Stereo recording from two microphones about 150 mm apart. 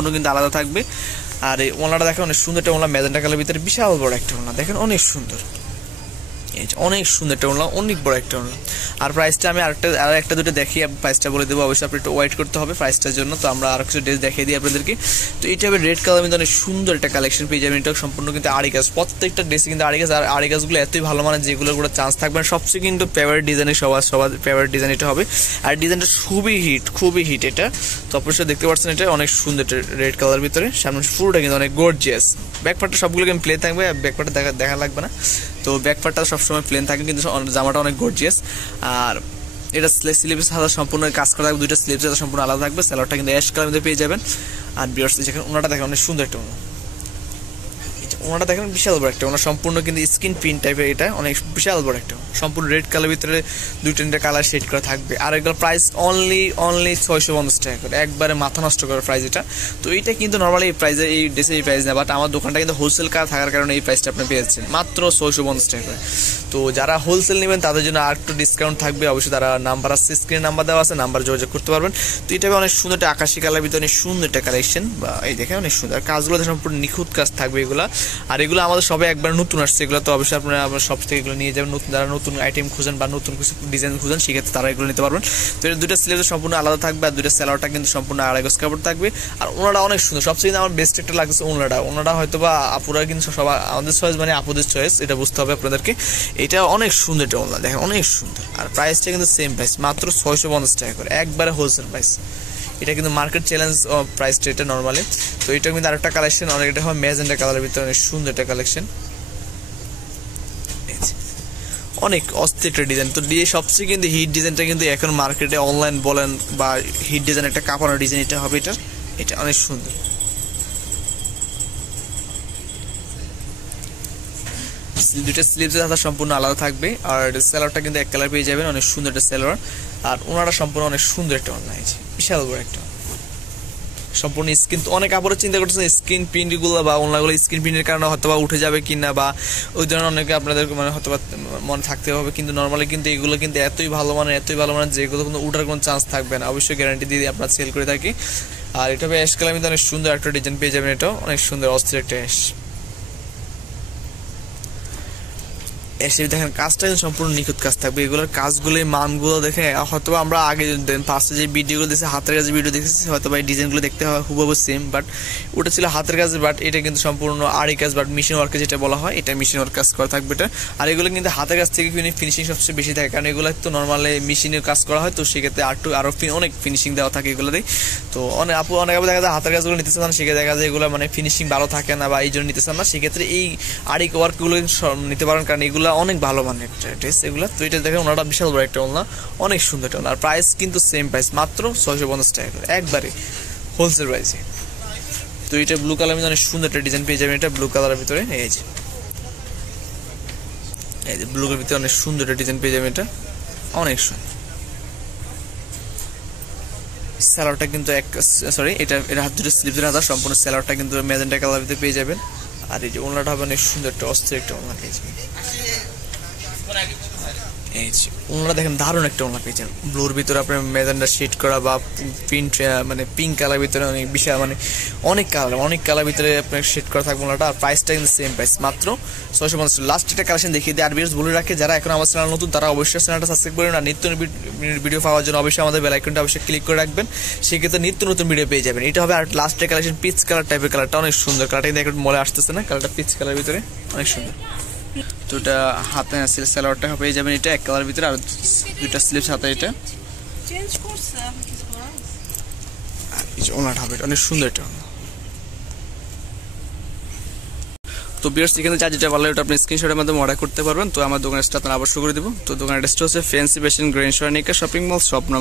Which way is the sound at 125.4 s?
15° left (ahead or behind).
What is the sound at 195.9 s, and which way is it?
Speech, 35° left (ahead or behind).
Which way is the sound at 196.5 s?
15° left (ahead or behind).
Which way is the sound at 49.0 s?
Centre (ahead or behind).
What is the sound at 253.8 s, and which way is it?
Speech, 15° left (ahead or behind).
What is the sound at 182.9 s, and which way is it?
Speech, 20° left (ahead or behind).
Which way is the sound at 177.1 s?
10° left (ahead or behind).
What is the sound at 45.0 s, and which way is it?
Speech, 10° left (ahead or behind).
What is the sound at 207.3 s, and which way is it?
Speech, 10° left (ahead or behind).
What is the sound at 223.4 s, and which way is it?
Speech, 20° left (ahead or behind).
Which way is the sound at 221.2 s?
10° left (ahead or behind).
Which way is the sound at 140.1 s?
25° left (ahead or behind).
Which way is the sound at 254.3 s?
5° left (ahead or behind).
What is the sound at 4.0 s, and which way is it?
Speech, 10° left (ahead or behind).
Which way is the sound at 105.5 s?
15° left (ahead or behind).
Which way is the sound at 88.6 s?
10° left (ahead or behind).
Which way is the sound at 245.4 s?
5° left (ahead or behind).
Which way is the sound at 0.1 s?
5° right (ahead or behind).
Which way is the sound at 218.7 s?
25° left (ahead or behind).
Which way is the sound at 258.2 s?
Centre (ahead or behind).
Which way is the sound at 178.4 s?
20° left (ahead or behind).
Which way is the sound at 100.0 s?
10° left (ahead or behind).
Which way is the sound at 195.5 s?
25° left (ahead or behind).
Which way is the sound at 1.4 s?
10° left (ahead or behind).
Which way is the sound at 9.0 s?
5° left (ahead or behind).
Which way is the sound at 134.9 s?
30° left (ahead or behind).